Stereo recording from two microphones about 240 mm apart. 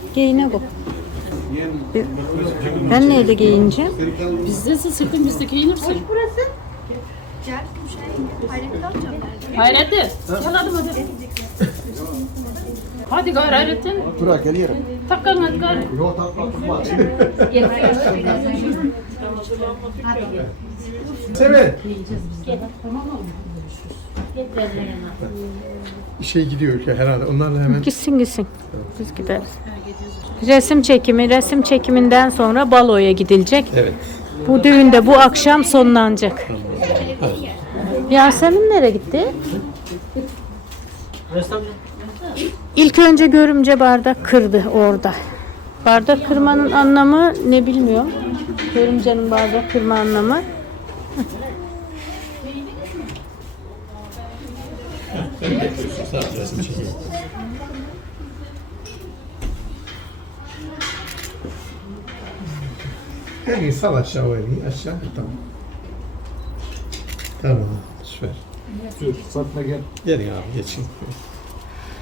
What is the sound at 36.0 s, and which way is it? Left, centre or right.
Speech, centre.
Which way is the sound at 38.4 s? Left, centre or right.
Centre.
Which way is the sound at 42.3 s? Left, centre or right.
Centre.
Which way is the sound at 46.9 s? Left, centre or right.
Centre.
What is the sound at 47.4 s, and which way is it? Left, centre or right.
A woman's voice, left.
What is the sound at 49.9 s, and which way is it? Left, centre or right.
Speech, centre.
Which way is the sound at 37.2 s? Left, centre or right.
Right.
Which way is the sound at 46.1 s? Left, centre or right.
Centre.